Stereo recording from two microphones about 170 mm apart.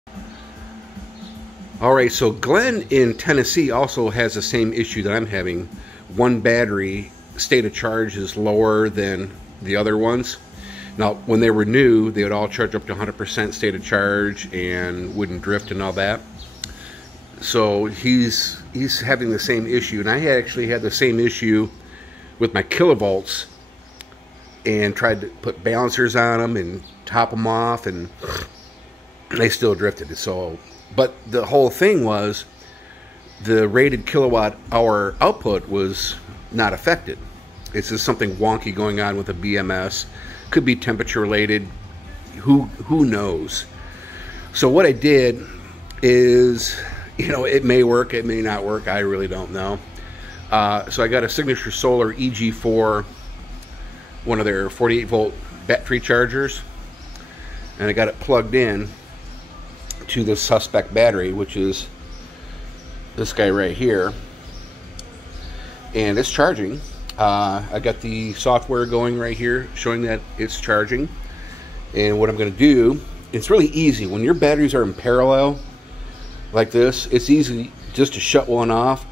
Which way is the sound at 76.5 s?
5° right (ahead or behind).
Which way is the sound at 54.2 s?
5° right (ahead or behind).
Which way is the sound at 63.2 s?
Centre (ahead or behind).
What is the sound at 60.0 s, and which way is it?
A man's voice, 15° right (ahead or behind).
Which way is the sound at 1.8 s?
5° right (ahead or behind).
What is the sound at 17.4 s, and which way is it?
Speech, 10° right (ahead or behind).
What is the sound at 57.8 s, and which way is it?
Speech, 10° right (ahead or behind).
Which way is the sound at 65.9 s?
5° right (ahead or behind).